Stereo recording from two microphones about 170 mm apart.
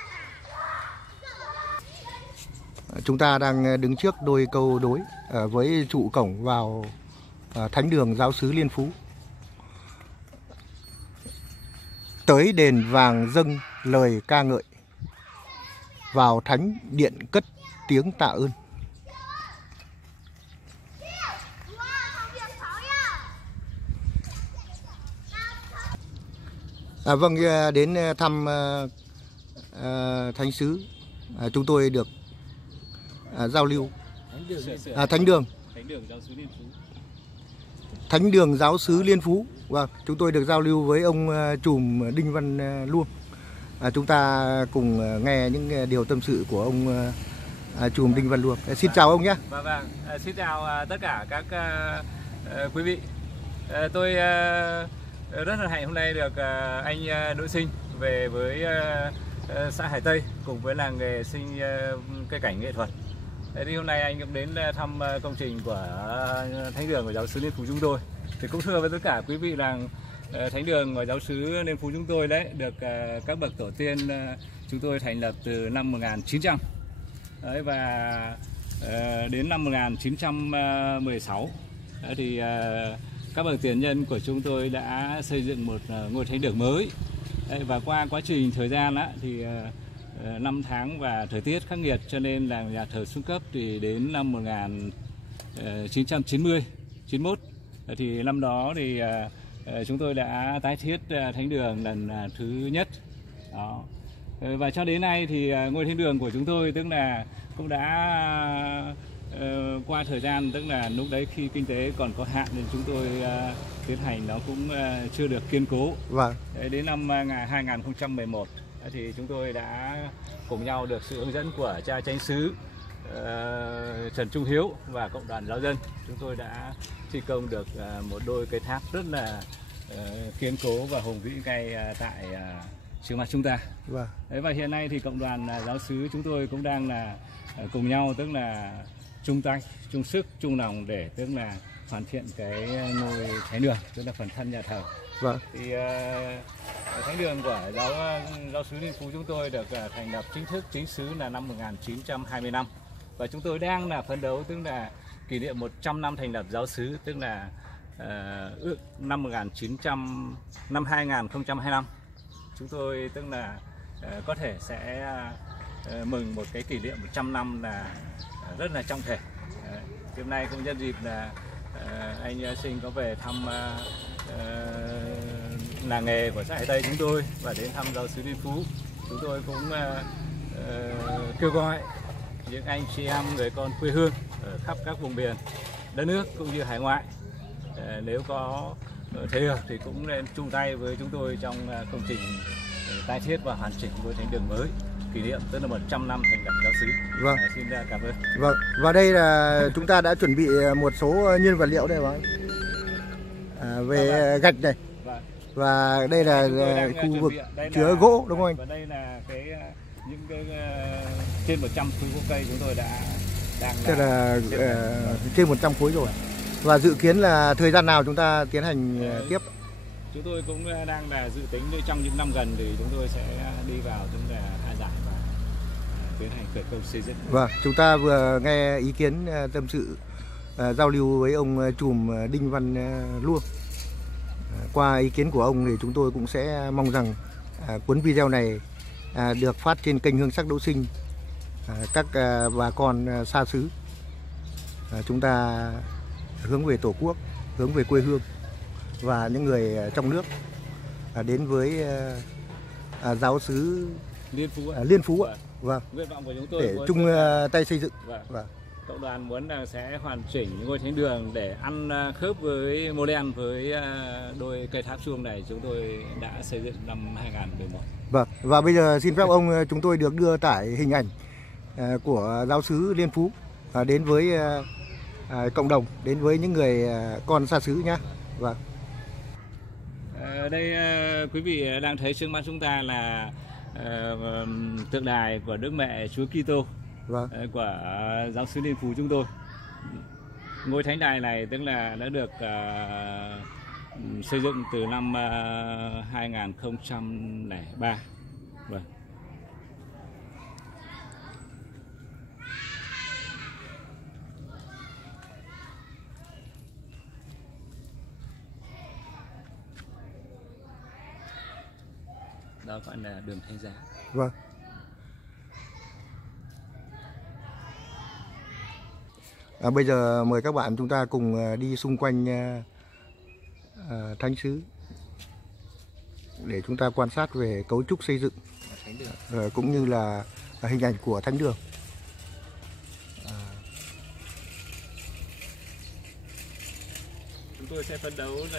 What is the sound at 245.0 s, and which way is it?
Speech, 5° left (ahead or behind).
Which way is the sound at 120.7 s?
30° left (ahead or behind).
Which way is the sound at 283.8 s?
30° left (ahead or behind).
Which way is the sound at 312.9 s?
25° left (ahead or behind).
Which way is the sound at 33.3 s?
Centre (ahead or behind).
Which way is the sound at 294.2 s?
50° left (ahead or behind).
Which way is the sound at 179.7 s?
10° left (ahead or behind).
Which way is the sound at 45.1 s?
10° left (ahead or behind).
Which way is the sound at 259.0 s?
25° left (ahead or behind).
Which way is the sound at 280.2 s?
65° left (ahead or behind).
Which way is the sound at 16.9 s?
5° left (ahead or behind).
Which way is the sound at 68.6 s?
15° left (ahead or behind).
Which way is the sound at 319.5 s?
Centre (ahead or behind).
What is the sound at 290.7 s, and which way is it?
Speech, 45° left (ahead or behind).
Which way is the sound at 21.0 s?
5° right (ahead or behind).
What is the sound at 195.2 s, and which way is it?
Speech, 10° left (ahead or behind).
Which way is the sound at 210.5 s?
60° left (ahead or behind).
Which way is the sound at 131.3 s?
65° left (ahead or behind).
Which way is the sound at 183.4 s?
5° left (ahead or behind).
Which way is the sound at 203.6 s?
10° left (ahead or behind).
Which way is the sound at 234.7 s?
5° left (ahead or behind).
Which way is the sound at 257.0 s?
10° left (ahead or behind).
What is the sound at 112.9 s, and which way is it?
Speech, 45° left (ahead or behind).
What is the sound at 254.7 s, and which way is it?
Speech, 15° left (ahead or behind).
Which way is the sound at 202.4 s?
35° left (ahead or behind).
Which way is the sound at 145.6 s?
55° left (ahead or behind).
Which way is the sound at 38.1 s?
Centre (ahead or behind).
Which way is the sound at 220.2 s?
40° left (ahead or behind).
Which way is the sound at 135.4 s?
55° left (ahead or behind).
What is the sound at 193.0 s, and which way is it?
Speech, 5° left (ahead or behind).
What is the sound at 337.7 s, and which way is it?
Speech, 35° left (ahead or behind).